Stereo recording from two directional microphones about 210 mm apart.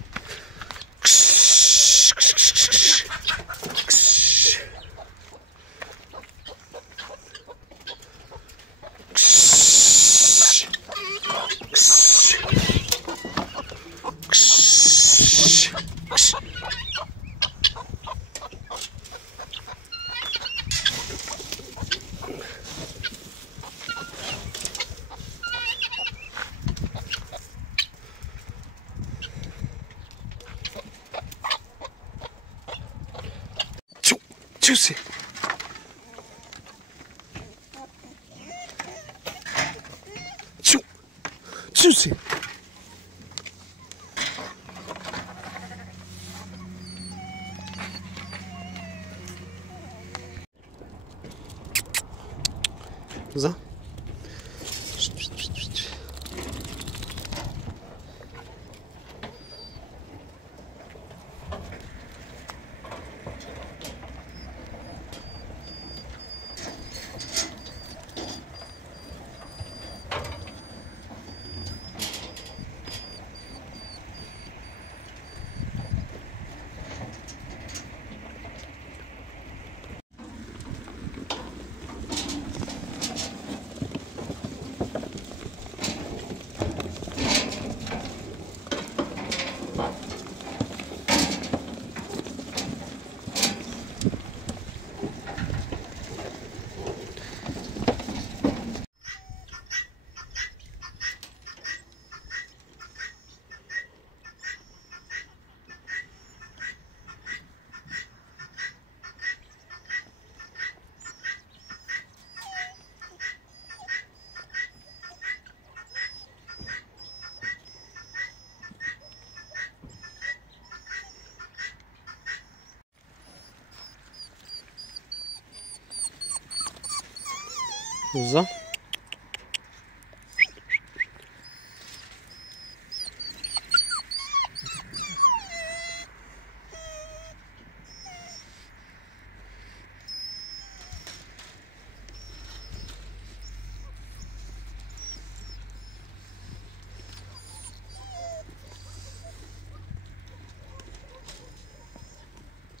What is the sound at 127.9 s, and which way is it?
Fly, 60° left (ahead or behind).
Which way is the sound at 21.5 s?
35° left (ahead or behind).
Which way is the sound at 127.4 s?
70° left (ahead or behind).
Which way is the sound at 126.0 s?
40° left (ahead or behind).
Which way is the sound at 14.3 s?
25° left (ahead or behind).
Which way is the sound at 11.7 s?
10° left (ahead or behind).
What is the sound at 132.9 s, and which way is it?
Dog, 40° left (ahead or behind).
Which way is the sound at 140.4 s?
65° left (ahead or behind).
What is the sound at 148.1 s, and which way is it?
Dog, 40° left (ahead or behind).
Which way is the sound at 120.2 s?
55° right (ahead or behind).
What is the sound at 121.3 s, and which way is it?
Duck, 55° right (ahead or behind).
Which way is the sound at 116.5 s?
50° right (ahead or behind).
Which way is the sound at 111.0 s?
45° right (ahead or behind).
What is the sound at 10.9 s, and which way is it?
Pig, 20° right (ahead or behind).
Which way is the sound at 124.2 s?
45° left (ahead or behind).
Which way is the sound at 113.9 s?
50° right (ahead or behind).